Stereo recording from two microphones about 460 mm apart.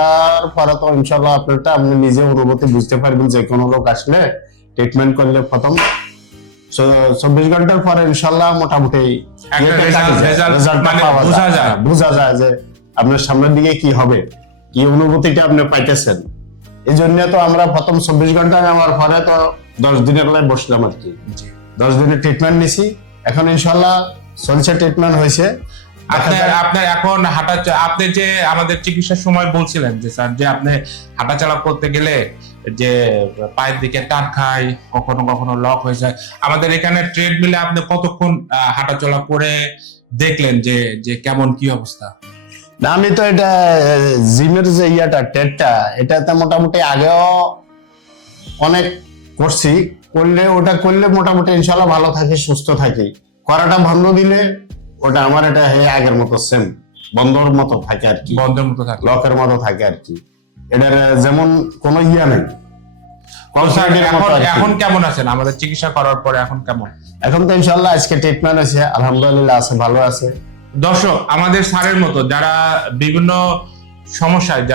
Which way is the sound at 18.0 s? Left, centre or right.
Left.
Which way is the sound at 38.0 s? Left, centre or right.
Centre.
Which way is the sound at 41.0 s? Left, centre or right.
Centre.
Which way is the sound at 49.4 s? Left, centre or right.
Left.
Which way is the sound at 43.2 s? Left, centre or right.
Left.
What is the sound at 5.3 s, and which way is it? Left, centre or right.
A man's voice, left.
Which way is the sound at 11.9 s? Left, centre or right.
Left.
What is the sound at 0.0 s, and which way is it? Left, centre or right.
A man's voice, left.